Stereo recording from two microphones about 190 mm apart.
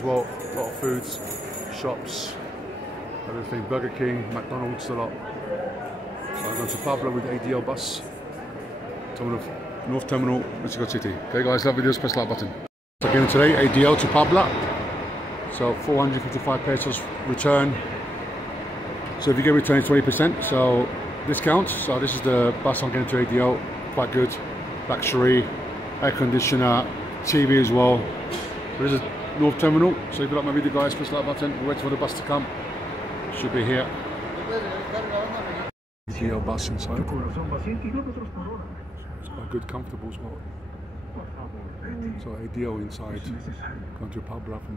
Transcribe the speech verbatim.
Well, a lot of foods, shops, everything, Burger King, McDonald's, a lot. I'm going to Pablo with A D L bus, Terminal, North Terminal, Mexico City. Okay guys, love videos, press the like button. So again today, A D L to Pablo. So four hundred fifty-five pesos return. So if you get returned twenty percent, so discounts. So this is the bus I'm getting to A D L, quite good. Luxury, air conditioner, T V as well. So this is North Terminal. So if you like my video guys, press the like button. We're waiting for the bus to come. Should be here. A D L bus inside. It's quite good, comfortable as well. So A D L inside. Going to Pablo from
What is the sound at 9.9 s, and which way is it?
Speech, 10° left (ahead or behind).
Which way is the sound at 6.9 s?
5° right (ahead or behind).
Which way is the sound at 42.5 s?
Centre (ahead or behind).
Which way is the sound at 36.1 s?
Centre (ahead or behind).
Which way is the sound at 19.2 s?
15° left (ahead or behind).